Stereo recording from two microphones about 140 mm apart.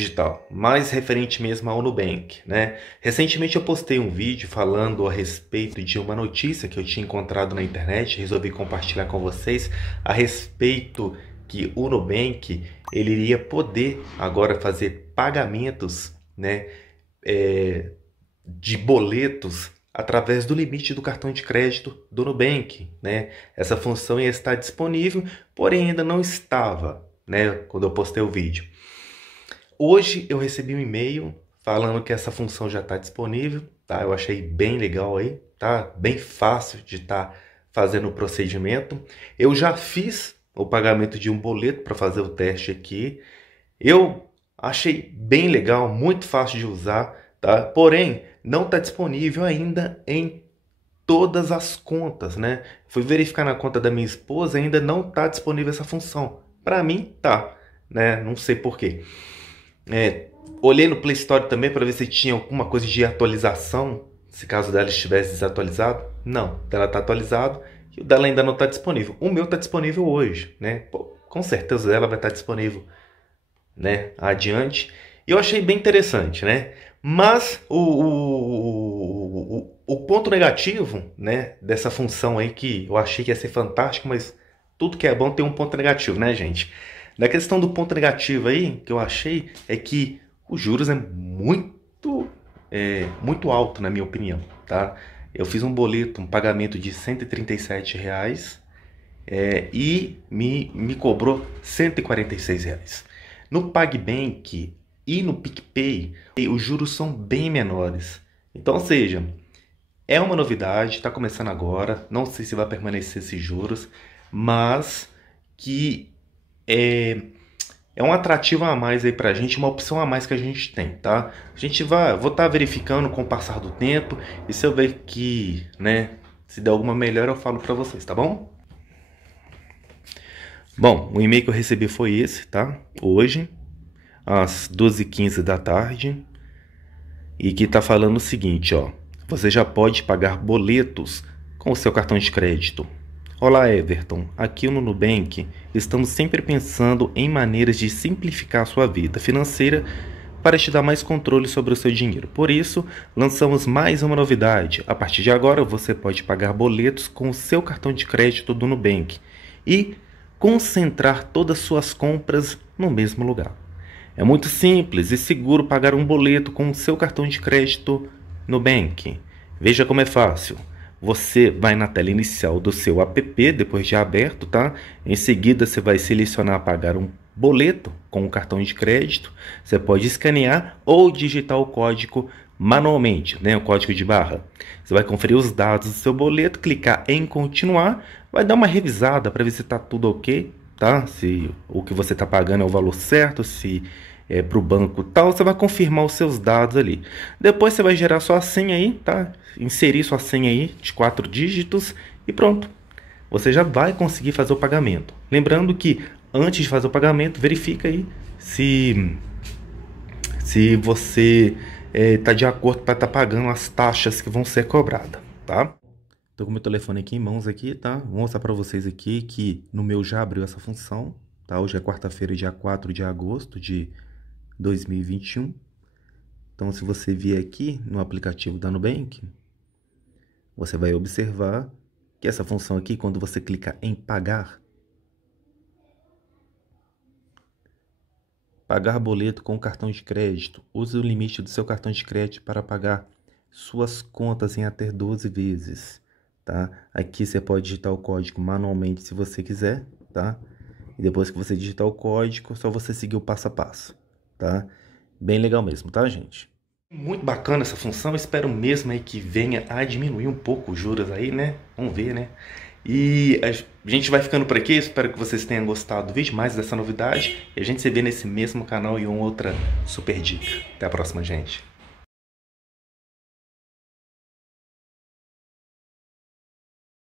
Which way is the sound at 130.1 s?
5° right (ahead or behind).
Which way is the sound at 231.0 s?
55° right (ahead or behind).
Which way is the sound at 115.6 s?
5° left (ahead or behind).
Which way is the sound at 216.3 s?
60° right (ahead or behind).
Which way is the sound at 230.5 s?
55° right (ahead or behind).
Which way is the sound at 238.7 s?
55° right (ahead or behind).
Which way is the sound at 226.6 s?
55° right (ahead or behind).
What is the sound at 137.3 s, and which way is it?
Speech, 5° right (ahead or behind).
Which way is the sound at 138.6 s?
5° right (ahead or behind).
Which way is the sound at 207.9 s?
10° right (ahead or behind).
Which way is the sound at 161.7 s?
5° right (ahead or behind).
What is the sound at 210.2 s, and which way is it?
Speech, 5° right (ahead or behind).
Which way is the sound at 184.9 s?
10° right (ahead or behind).